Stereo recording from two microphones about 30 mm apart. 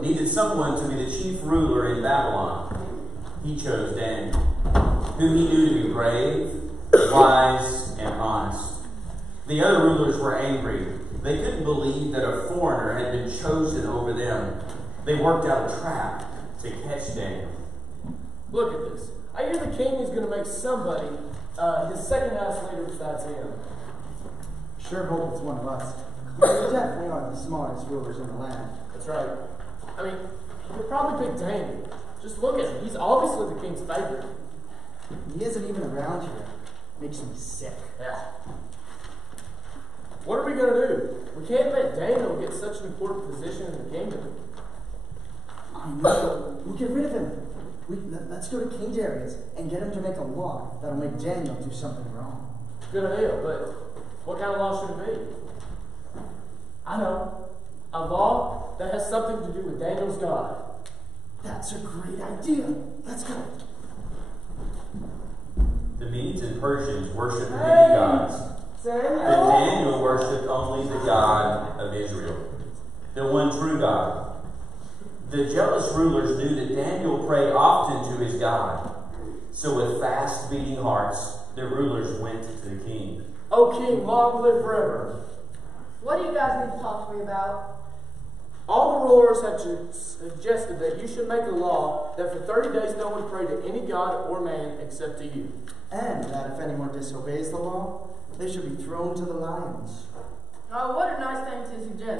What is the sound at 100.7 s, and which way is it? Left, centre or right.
A man's voice, centre.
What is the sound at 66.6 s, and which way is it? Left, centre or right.
A man's voice, right.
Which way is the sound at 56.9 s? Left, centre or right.
Centre.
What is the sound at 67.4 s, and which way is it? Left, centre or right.
A woman's voice, centre.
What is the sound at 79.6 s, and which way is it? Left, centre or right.
Speech, right.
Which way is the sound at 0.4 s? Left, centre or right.
Right.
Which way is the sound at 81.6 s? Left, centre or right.
Right.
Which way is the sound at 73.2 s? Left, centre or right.
Right.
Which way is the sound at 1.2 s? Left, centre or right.
Centre.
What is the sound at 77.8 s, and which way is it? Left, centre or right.
A man's voice, right.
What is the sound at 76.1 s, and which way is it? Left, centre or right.
A man's voice, right.